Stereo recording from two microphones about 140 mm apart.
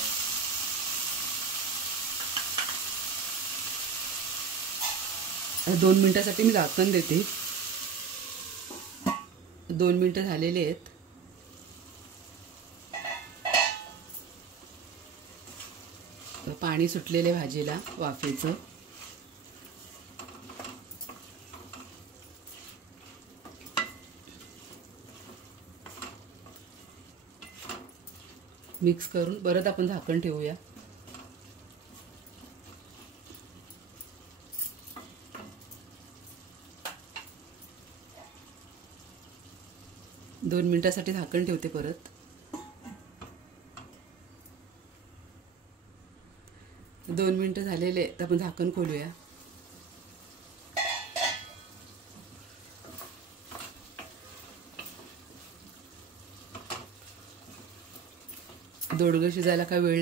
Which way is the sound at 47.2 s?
90° right.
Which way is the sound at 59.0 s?
90° right.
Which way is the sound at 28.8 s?
90° right.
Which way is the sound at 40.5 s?
90° right.